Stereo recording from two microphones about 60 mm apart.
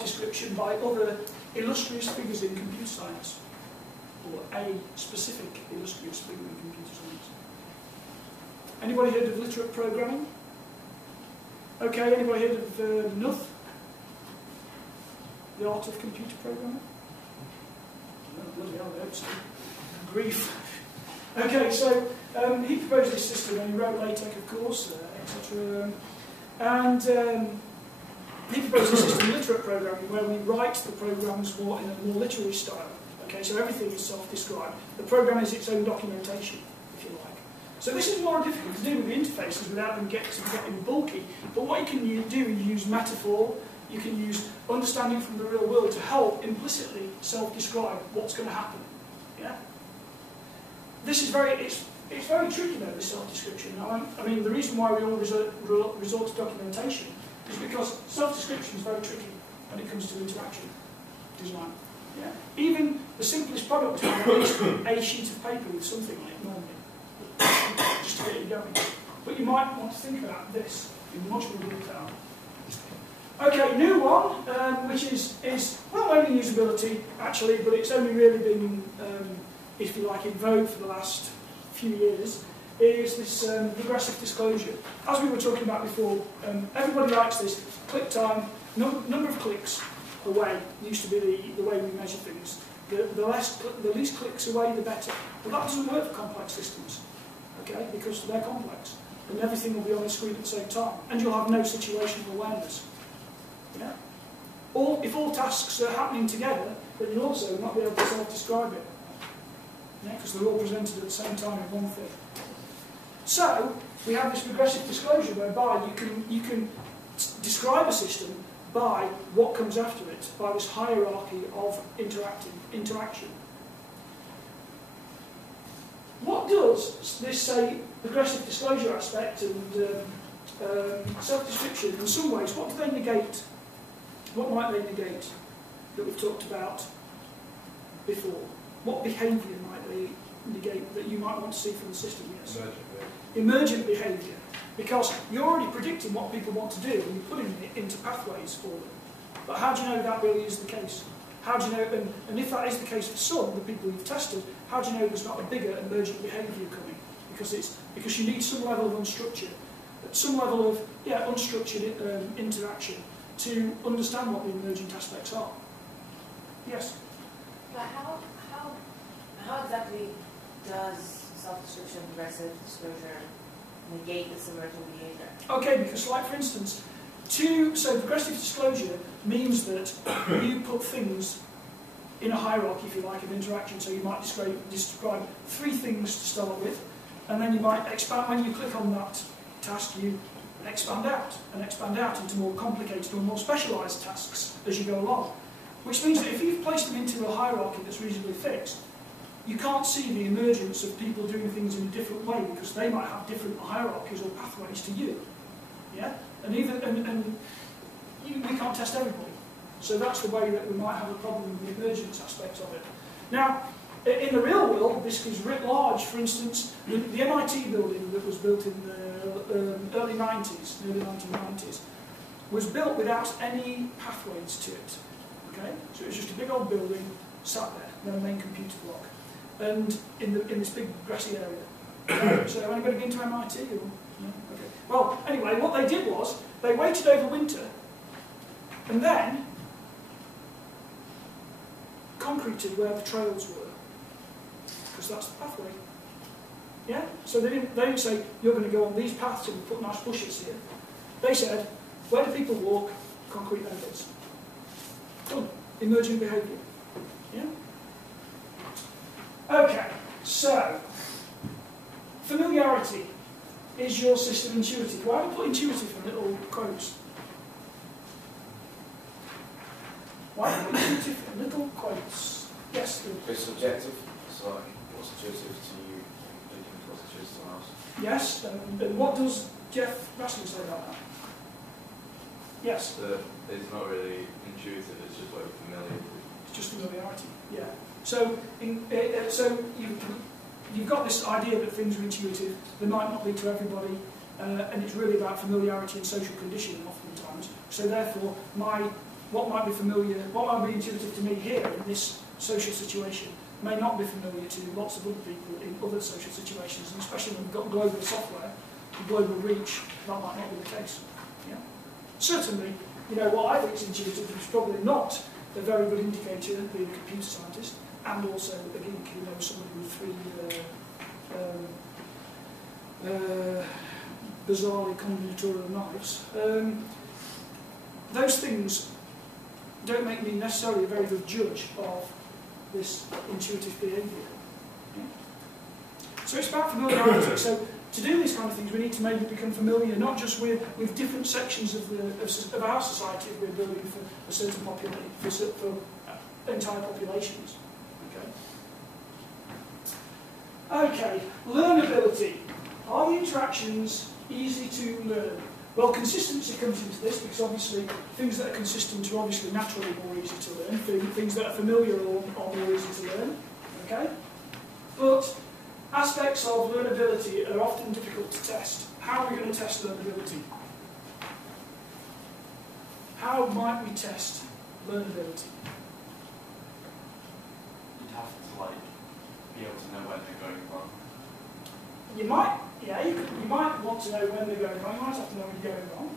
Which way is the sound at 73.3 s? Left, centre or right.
Centre.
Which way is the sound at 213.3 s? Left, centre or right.
Centre.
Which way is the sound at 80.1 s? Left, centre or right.
Centre.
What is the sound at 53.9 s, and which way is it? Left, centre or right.
Speech, centre.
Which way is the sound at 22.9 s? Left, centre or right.
Centre.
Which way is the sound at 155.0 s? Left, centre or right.
Centre.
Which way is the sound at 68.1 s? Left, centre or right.
Centre.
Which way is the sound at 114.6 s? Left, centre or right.
Centre.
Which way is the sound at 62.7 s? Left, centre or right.
Centre.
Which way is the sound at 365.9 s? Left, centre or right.
Centre.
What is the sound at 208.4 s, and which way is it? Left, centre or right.
A man's voice, centre.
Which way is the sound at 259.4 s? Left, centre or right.
Centre.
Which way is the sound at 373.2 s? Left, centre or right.
Centre.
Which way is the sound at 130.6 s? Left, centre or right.
Centre.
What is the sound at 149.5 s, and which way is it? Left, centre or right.
Speech, centre.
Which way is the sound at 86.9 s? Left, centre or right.
Centre.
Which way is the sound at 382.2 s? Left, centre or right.
Centre.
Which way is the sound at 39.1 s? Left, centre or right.
Centre.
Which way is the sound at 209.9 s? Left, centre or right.
Centre.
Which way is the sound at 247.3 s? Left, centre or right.
Right.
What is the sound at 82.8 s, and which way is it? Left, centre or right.
Speech, centre.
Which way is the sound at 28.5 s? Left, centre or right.
Centre.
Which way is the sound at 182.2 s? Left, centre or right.
Centre.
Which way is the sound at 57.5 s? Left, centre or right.
Centre.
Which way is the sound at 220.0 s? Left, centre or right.
Centre.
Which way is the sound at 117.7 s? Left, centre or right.
Centre.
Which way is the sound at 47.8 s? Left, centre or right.
Centre.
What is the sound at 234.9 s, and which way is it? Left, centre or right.
Speech, centre.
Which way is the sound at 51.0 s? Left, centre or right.
Centre.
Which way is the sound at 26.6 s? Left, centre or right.
Centre.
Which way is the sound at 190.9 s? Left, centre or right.
Centre.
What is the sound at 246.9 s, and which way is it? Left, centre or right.
Speech, centre.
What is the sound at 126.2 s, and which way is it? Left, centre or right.
Speech, centre.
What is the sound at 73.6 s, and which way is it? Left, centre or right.
Speech, centre.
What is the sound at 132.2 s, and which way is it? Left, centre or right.
Speech, centre.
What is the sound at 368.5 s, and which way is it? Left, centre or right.
Speech, centre.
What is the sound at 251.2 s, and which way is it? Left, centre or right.
Speech, centre.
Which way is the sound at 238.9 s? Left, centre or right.
Centre.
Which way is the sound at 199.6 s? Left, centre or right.
Centre.